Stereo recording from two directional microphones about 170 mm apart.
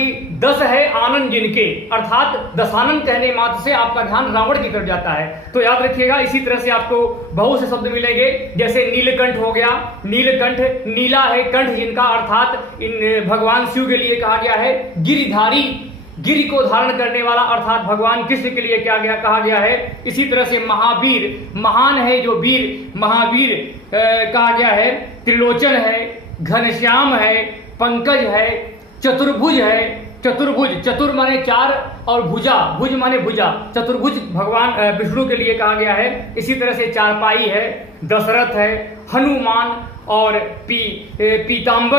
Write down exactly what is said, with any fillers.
दस है आनंद जिनके, अर्थात दशानन कहने मात्र से आपका ध्यान रावण की तरफ जाता है। तो याद रखिएगा, इसी तरह से आपको बहुत से शब्द मिलेंगे, जैसे नीलकंठ हो गया, नीलकंठ, नीला है कंठ जिनका, अर्थात इन भगवान शिव के लिए कहा गया है। गिरिधारी, गिरि को धारण करने वाला, अर्थात भगवान कृष्ण के लिए क्या गया कहा गया है। इसी तरह से महावीर, महान है जो वीर, महावीर कहा गया है। त्रिलोचन है, घनश्याम है, पंकज है, चतुर्भुज है, चतुर्भुज, चतुर माने चार और भुजा, भुज माने भुजा, चतुर्भुज भगवान विष्णु के लिए कहा गया है। इसी तरह से चारपाई है, दशरथ है, हनुमान और पी पीताम्बर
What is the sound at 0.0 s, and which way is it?
A man's voice, 15° left (ahead or behind).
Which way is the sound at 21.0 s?
20° left (ahead or behind).